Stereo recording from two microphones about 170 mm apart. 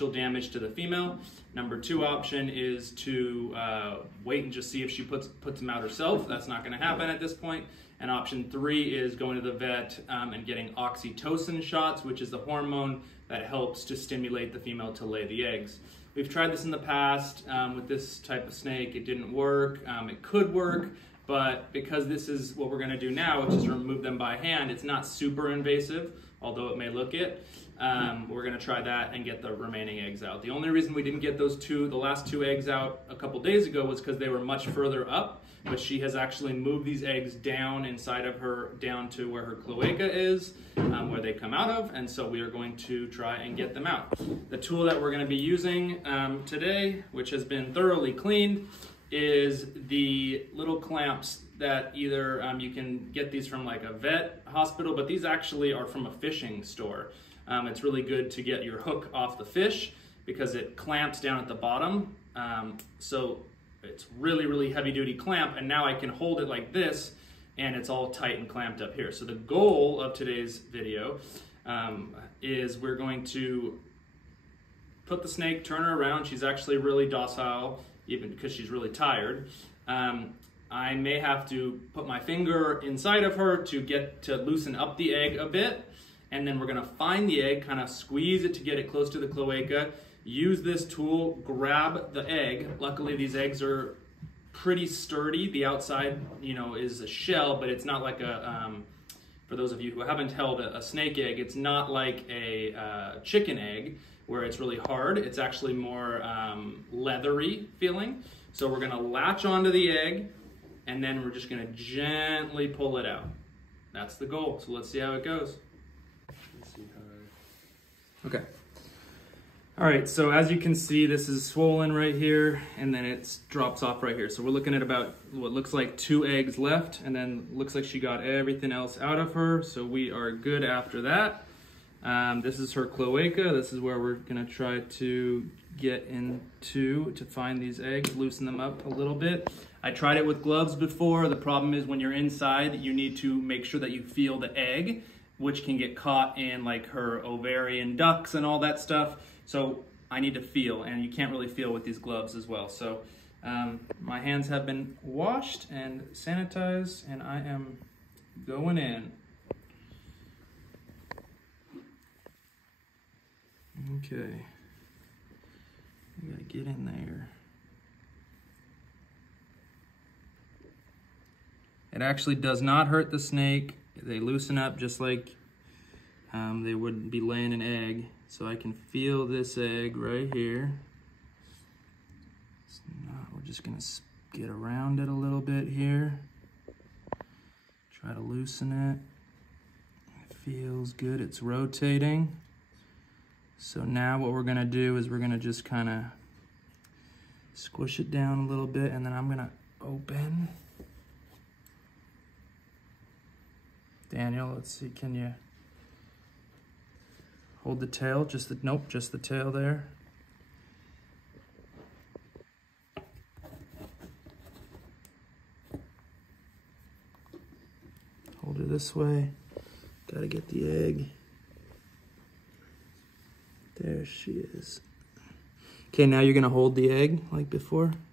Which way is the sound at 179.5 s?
Centre (ahead or behind).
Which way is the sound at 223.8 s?
15° right (ahead or behind).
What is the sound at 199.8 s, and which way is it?
Speech, 10° right (ahead or behind).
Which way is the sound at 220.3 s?
Centre (ahead or behind).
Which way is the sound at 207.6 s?
15° right (ahead or behind).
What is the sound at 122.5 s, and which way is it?
Speech, centre (ahead or behind).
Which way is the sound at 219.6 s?
Centre (ahead or behind).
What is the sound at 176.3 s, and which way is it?
Speech, 5° right (ahead or behind).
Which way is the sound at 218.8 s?
20° right (ahead or behind).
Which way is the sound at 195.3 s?
15° right (ahead or behind).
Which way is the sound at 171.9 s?
Centre (ahead or behind).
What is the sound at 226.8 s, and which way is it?
Speech, 35° right (ahead or behind).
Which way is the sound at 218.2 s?
15° right (ahead or behind).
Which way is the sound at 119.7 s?
15° right (ahead or behind).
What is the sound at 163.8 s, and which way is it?
Speech, centre (ahead or behind).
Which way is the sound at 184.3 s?
15° right (ahead or behind).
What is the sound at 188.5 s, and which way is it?
Speech, centre (ahead or behind).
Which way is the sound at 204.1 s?
15° right (ahead or behind).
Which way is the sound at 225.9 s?
15° right (ahead or behind).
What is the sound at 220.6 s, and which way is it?
Speech, 20° right (ahead or behind).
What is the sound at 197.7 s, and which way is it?
Speech, centre (ahead or behind).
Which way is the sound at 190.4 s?
15° right (ahead or behind).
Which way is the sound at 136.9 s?
5° right (ahead or behind).